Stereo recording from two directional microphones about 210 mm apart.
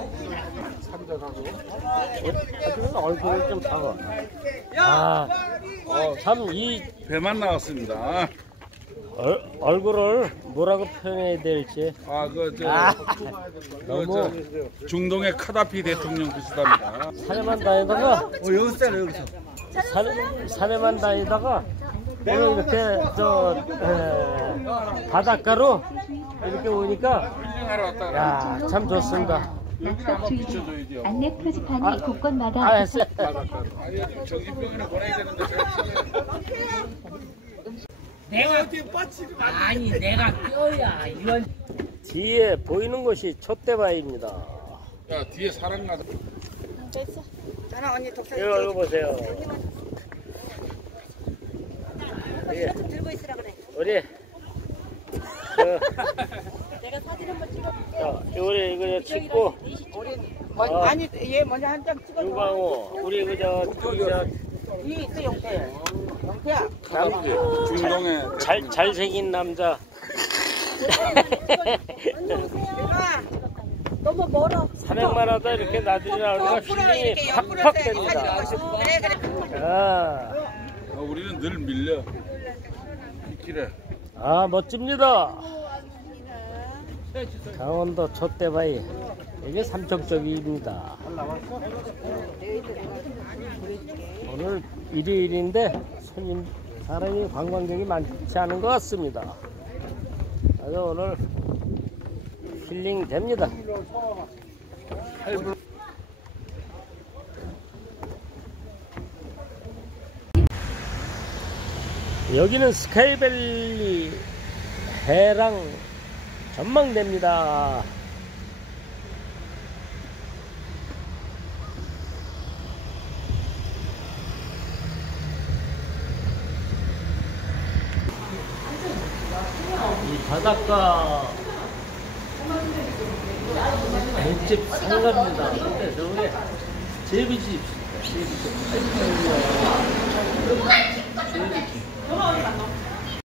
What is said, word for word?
산적하고. 하지만 얼굴이 좀 작아. 아, 어, 참 이 배만 나왔습니다. 얼, 얼굴을 뭐라고 표현해야 될지. 아, 그, 저, 아, 그, 너무 저, 중동의 카다피 대통령 비슷합니다. 산에만 다니다가, 어, 여기 있잖아, 여기서. 산, 산에만 다니다가, 오늘 이렇게, 저, 에, 바닷가로 이렇게 오니까, 야, 참 좋습니다. 안내 표지판이 아, 곳곳마다. 아, 했어요. 정신병원에 보내야 되는데, 내가 아니 내가 껴야 이런 뒤에 보이는 것이 촛대바위입니다. 야 뒤에 사람 가서 됐어. 전화 언니 독서 이거 이거 보세요. 예. 들고 있으라 그래. 우리 내가 사진 한번 찍어줄게. 자, 우리 이거 찍고 우리 어, 아니 얘 먼저 한 장 찍어줘. 유광호 우리 그저 이 있어 용태. 용태야. 중동에 잘 잘생긴 남자. 언니 오세요. 너무 멀어. 산행만 하다 이렇게 나중에 나오니까 힐링이 팍팍 됩니다. 그래 그래. 아. 어, 우리는 늘 밀려. 빗길에. 아 멋집니다. 강원도 촛대바위. 이게 삼척적입니다. 오늘 일요일인데 손님 사람이 관광객이 많지 않은 것 같습니다. 그래서 오늘 힐링 됩니다. 여기는 스카이밸리 해랑 전망대입니다. 이 바닷가 횟집 상가입니다. 근데 저게 제비집, 제비집. 제비집.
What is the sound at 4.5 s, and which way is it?
Speech, 50° left (ahead or behind).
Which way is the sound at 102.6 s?
15° right (ahead or behind).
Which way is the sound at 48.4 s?
5° left (ahead or behind).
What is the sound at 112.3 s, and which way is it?
Speech, 20° right (ahead or behind).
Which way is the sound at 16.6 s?
15° right (ahead or behind).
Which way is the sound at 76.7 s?
50° left (ahead or behind).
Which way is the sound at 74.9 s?
10° left (ahead or behind).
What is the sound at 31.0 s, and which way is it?
Speech, 35° left (ahead or behind).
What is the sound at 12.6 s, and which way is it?
Speech, 20° right (ahead or behind).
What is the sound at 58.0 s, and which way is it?
Speech, 5° left (ahead or behind).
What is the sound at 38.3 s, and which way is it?
A man's voice, 50° right (ahead or behind).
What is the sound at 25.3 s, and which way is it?
Speech, 20° right (ahead or behind).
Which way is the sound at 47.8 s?
55° left (ahead or behind).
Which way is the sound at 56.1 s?
Centre (ahead or behind).